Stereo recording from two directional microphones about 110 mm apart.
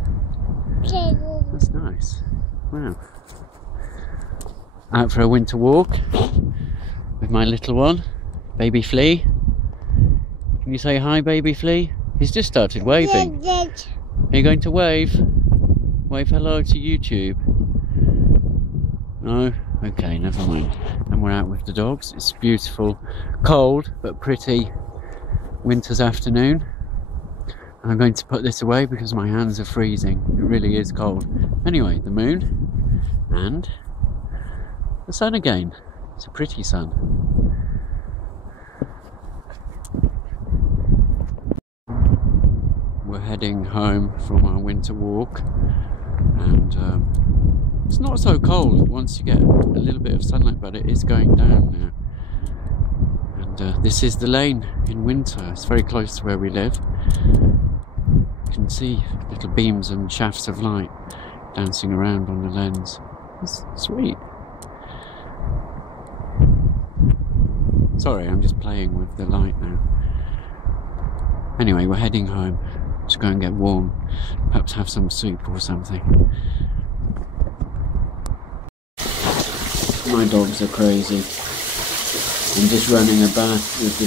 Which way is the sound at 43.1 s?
25° left (ahead or behind).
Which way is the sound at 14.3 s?
10° left (ahead or behind).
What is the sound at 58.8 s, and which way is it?
Speech, 40° left (ahead or behind).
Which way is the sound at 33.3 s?
40° left (ahead or behind).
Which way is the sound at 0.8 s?
70° left (ahead or behind).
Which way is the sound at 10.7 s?
10° left (ahead or behind).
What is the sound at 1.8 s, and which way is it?
Speech, 30° left (ahead or behind).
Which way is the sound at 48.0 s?
40° left (ahead or behind).